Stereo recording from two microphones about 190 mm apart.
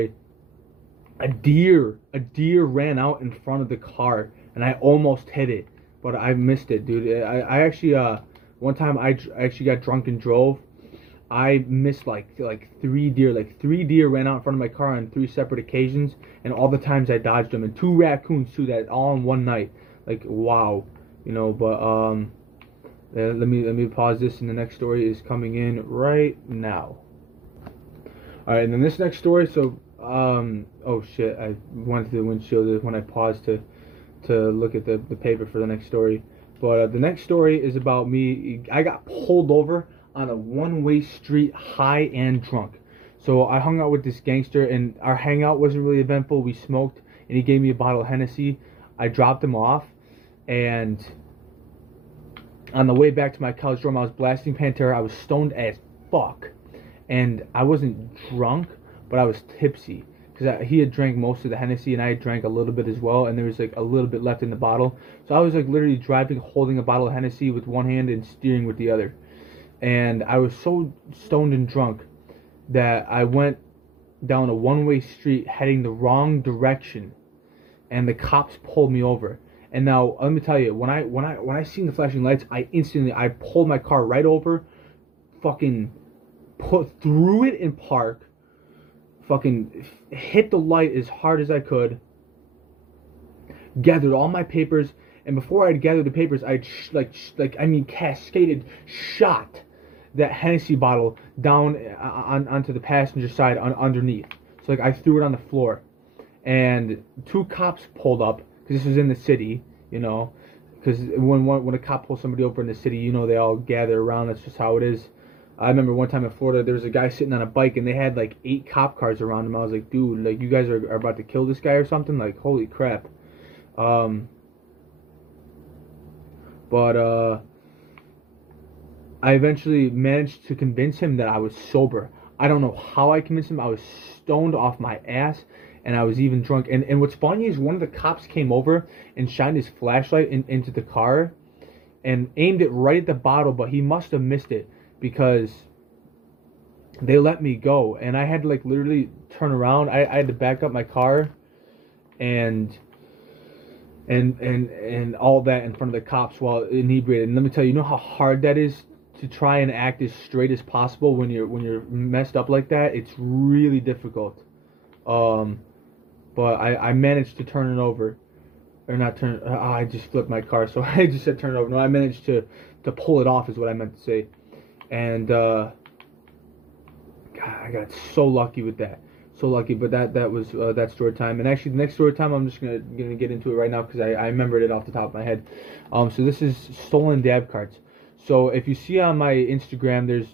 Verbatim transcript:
a deer, a deer ran out in front of the car, and I almost hit it, but I missed it, dude. I, I actually, uh, one time I, I actually got drunk and drove. I missed like like three deer, like three deer ran out in front of my car on three separate occasions, and all the times I dodged them, and two raccoons too, that all in one night. Like, wow, you know. But um, let me let me pause this, and the next story is coming in right now. All right, and then this next story. So um, oh shit, I went to the windshield when I paused to to look at the the paper for the next story. But uh, the next story is about me. I got pulled over on a one-way street, high and drunk. So I hung out with this gangster, and our hangout wasn't really eventful. We smoked, and he gave me a bottle of Hennessy. I dropped him off, and on the way back to my college dorm, I was blasting Pantera. I was stoned as fuck, and I wasn't drunk, but I was tipsy, because he had drank most of the Hennessy, and I had drank a little bit as well, and there was like a little bit left in the bottle. So I was like literally driving, holding a bottle of Hennessy with one hand and steering with the other. And I was so stoned and drunk that I went down a one-way street heading the wrong direction, and the cops pulled me over. And now let me tell you, when I when I when I seen the flashing lights, I instantly I pulled my car right over, fucking put through it in park, fucking hit the light as hard as I could, gathered all my papers, and before I'd gathered the papers, I'd sh- like sh- like I mean cascaded shot that Hennessy bottle down on onto the passenger side on, underneath. So like I threw it on the floor, and two cops pulled up, because this was in the city, you know, because when when a cop pulls somebody over in the city, you know, they all gather around. That's just how it is. I remember one time in Florida, there was a guy sitting on a bike, and they had like eight cop cars around him. I was like, dude, like you guys are, are about to kill this guy or something? Like, holy crap. Um, but uh, I eventually managed to convince him that I was sober. I don't know how I convinced him. I was stoned off my ass, and I was even drunk. And, and what's funny is one of the cops came over and shined his flashlight in, into the car and aimed it right at the bottle, but he must have missed it, because they let me go. And I had to like literally turn around. I, I had to back up my car and and and and all that in front of the cops while inebriated. And let me tell you, you know how hard that is to try and act as straight as possible when you're when you're messed up like that. It's really difficult. Um, but I, I managed to turn it over, or not turn. Uh, I just flipped my car, so I just said turn it over. No, I managed to to pull it off, is what I meant to say. And uh, God, I got so lucky with that, so lucky. But that that was uh, that story time. And actually, the next story time, I'm just gonna gonna get into it right now, because I, I remembered it off the top of my head. Um, so this is stolen dab cards. So if you see on my Instagram, there's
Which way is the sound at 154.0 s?
45° right (ahead or behind).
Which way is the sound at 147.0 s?
50° right (ahead or behind).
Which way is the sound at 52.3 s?
50° right (ahead or behind).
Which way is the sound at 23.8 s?
50° right (ahead or behind).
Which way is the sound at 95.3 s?
55° right (ahead or behind).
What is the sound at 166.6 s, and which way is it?
Speech, 50° right (ahead or behind).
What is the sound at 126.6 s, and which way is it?
Speech, 50° right (ahead or behind).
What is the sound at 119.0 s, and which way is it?
Speech, 50° right (ahead or behind).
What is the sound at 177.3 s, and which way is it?
Speech, 50° right (ahead or behind).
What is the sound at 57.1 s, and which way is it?
Speech, 50° right (ahead or behind).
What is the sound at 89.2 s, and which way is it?
Speech, 50° right (ahead or behind).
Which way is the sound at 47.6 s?
50° right (ahead or behind).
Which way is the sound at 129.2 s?
50° right (ahead or behind).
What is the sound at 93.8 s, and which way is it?
Speech, 55° right (ahead or behind).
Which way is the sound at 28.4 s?
50° right (ahead or behind).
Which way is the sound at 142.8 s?
50° right (ahead or behind).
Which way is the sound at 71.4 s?
50° right (ahead or behind).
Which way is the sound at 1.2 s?
55° right (ahead or behind).